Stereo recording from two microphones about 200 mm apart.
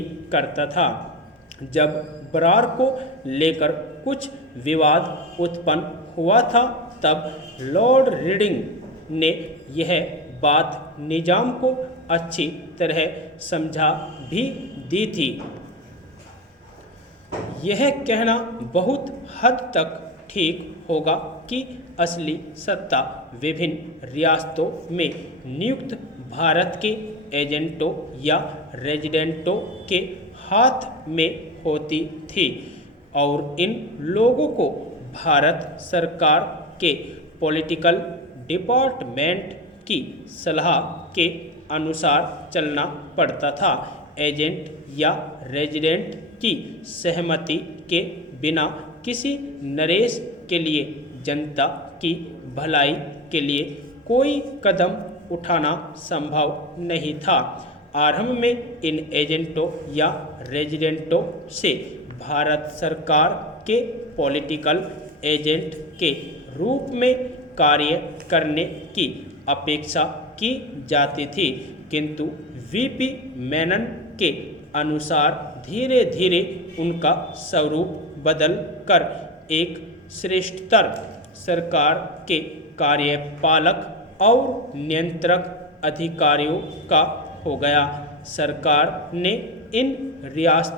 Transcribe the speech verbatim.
करता था। जब बरार को लेकर कुछ विवाद उत्पन्न हुआ था तब लॉर्ड रीडिंग ने यह बात निजाम को अच्छी तरह समझा भी दी थी। यह कहना बहुत हद तक ठीक होगा कि असली सत्ता विभिन्न रियासतों में नियुक्त भारत के एजेंटों या रेजिडेंटों के हाथ में होती थी और इन लोगों को भारत सरकार के पॉलिटिकल डिपार्टमेंट की सलाह के अनुसार चलना पड़ता था। एजेंट या रेजिडेंट की सहमति के बिना किसी नरेश के लिए जनता की भलाई के लिए कोई कदम उठाना संभव नहीं था। आरंभ में इन एजेंटों या रेजिडेंटों से भारत सरकार के पॉलिटिकल एजेंट के रूप में कार्य करने की अपेक्षा की जाती थी, किंतु वीपी मेनन के अनुसार धीरे धीरे उनका स्वरूप बदल कर एक श्रेष्ठतर सरकार के कार्यपालक और नियंत्रक अधिकारियों का हो गया। सरकार ने इन रियासत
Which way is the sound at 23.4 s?
30° left (ahead or behind).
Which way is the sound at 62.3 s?
35° left (ahead or behind).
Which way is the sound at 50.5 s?
30° left (ahead or behind).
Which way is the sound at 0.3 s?
30° left (ahead or behind).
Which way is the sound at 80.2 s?
30° left (ahead or behind).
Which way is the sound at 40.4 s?
30° left (ahead or behind).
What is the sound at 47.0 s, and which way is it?
A man's voice, 30° left (ahead or behind).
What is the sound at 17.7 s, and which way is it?
A man's voice, 30° left (ahead or behind).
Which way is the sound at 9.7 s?
30° left (ahead or behind).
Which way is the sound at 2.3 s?
30° left (ahead or behind).